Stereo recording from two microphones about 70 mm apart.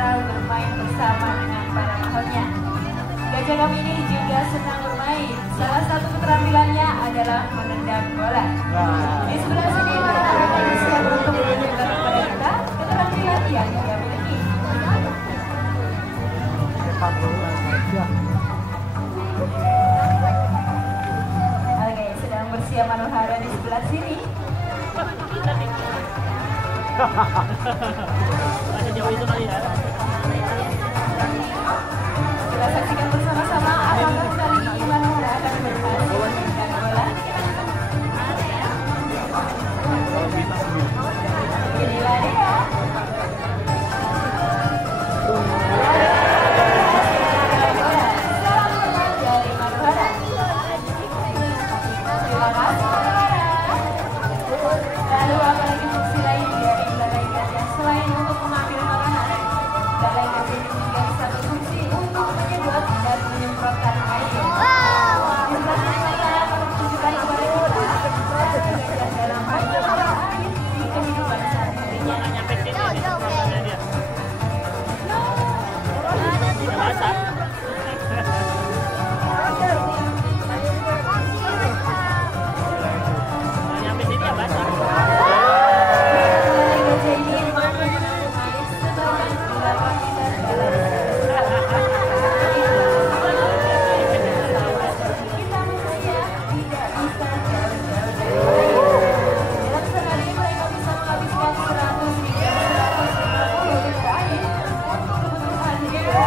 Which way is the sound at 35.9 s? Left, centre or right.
Left.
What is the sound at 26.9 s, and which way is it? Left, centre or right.
Speech, left.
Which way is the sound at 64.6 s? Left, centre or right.
Centre.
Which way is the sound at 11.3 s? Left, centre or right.
Right.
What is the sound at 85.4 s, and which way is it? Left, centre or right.
Music, right.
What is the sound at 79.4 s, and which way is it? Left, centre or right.
Music, left.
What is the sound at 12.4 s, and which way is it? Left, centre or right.
Music, left.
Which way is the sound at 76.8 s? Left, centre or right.
Centre.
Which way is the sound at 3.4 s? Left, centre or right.
Left.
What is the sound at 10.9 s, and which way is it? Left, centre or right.
Speech, left.